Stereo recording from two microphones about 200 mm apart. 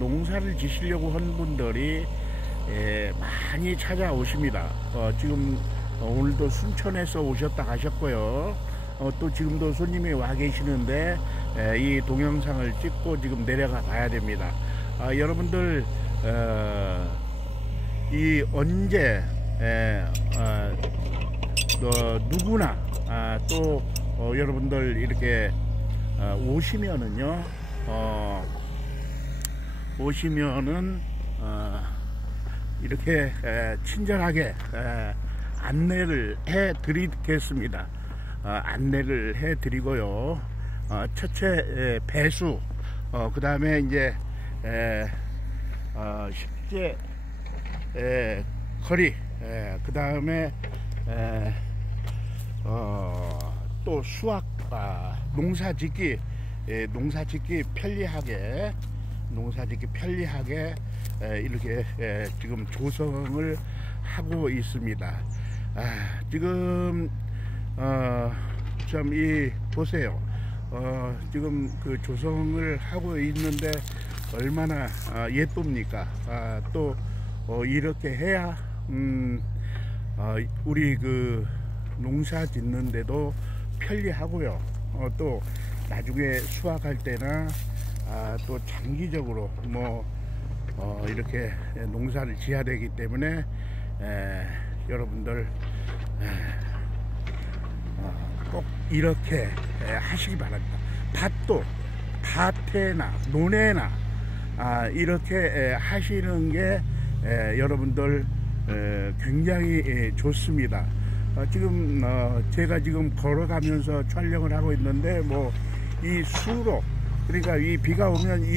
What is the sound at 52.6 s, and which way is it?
Speech, 5° right (ahead or behind).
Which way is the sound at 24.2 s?
10° right (ahead or behind).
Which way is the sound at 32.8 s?
10° right (ahead or behind).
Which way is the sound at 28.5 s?
25° left (ahead or behind).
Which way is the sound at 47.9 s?
5° right (ahead or behind).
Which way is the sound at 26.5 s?
15° right (ahead or behind).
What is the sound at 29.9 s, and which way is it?
Speech, 10° right (ahead or behind).